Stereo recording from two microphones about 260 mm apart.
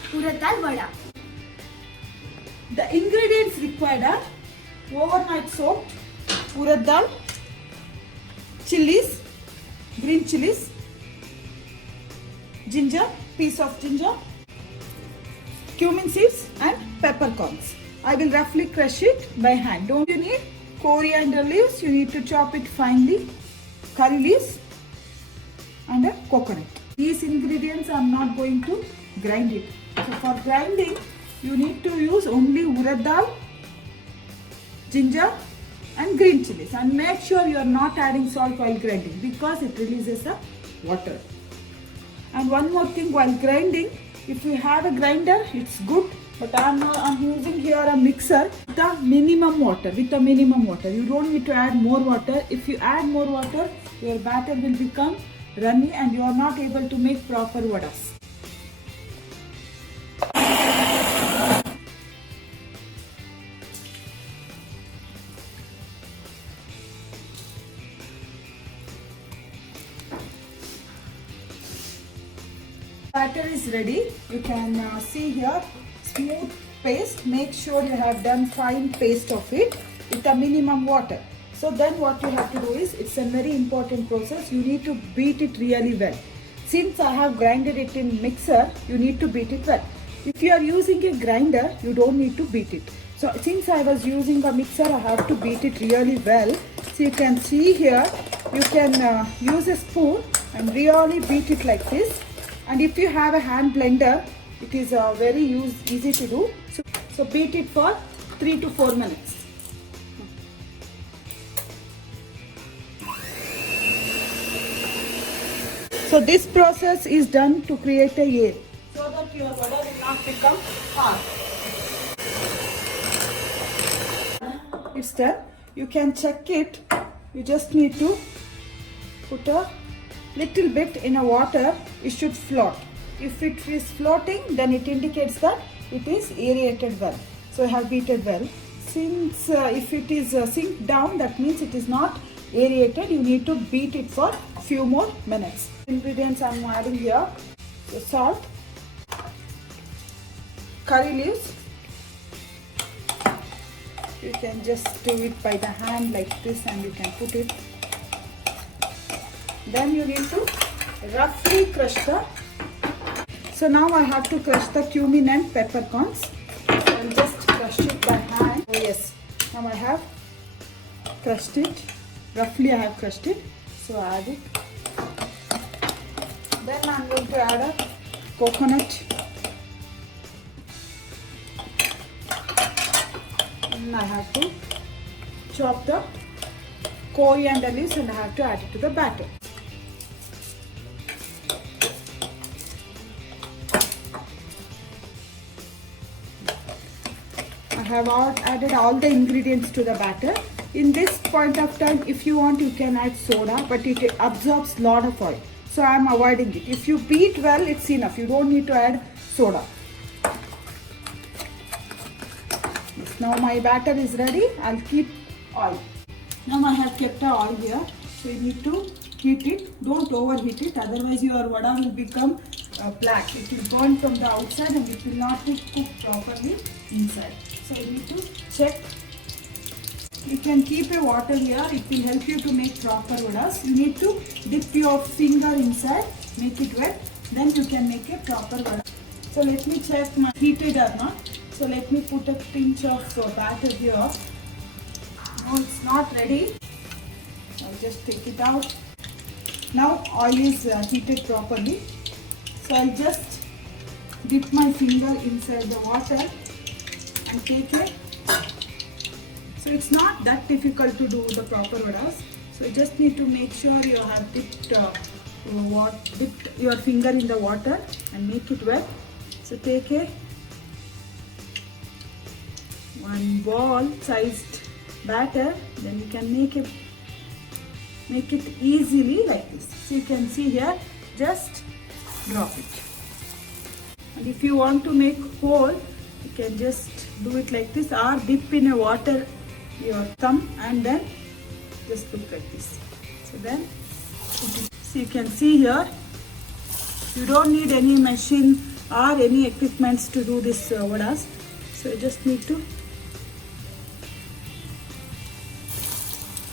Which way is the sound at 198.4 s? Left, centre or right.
Right.